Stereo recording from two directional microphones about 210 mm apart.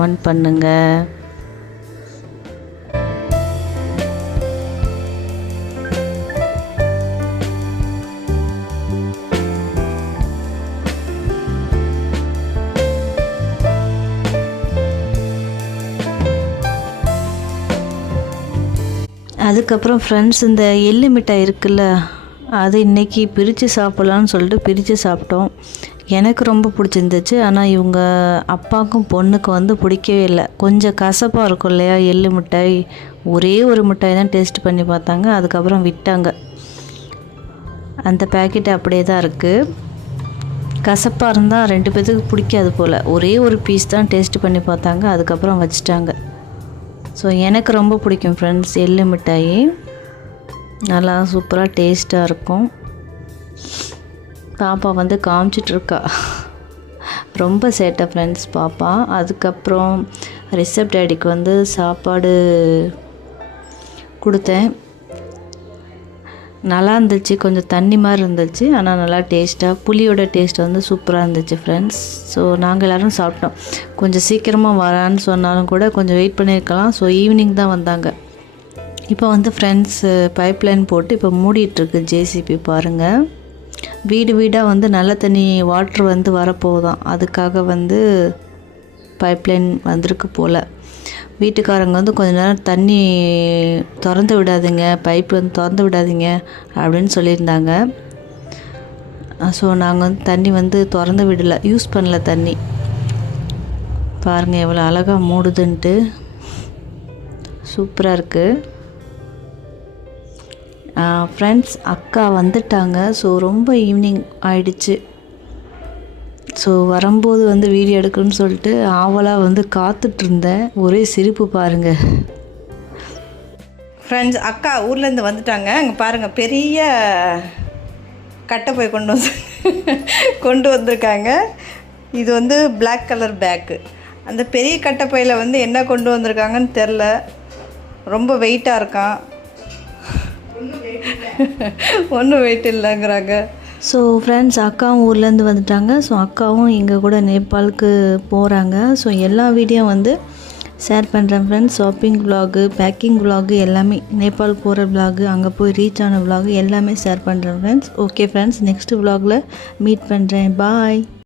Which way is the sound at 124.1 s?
10° left (ahead or behind).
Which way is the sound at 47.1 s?
40° left (ahead or behind).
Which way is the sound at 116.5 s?
40° left (ahead or behind).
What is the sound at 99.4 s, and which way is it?
Speech, 40° left (ahead or behind).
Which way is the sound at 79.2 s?
40° left (ahead or behind).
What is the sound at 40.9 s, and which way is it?
A woman's voice, 45° left (ahead or behind).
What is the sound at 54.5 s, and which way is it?
A woman's voice, 40° left (ahead or behind).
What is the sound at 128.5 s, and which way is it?
A woman's voice, 10° left (ahead or behind).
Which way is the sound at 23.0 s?
45° left (ahead or behind).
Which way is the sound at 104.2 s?
40° left (ahead or behind).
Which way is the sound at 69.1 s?
40° left (ahead or behind).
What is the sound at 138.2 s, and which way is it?
Speech, 5° left (ahead or behind).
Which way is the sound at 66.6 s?
45° left (ahead or behind).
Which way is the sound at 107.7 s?
40° left (ahead or behind).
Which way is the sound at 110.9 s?
40° left (ahead or behind).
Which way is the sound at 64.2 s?
35° left (ahead or behind).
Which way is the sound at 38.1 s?
45° left (ahead or behind).